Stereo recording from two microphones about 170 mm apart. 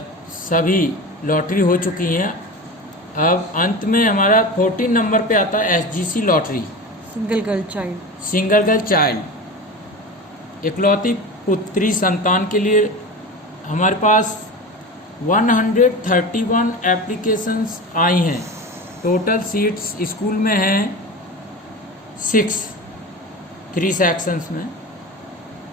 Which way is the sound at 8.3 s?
55° left (ahead or behind).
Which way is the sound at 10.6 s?
55° left (ahead or behind).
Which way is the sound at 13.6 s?
50° left (ahead or behind).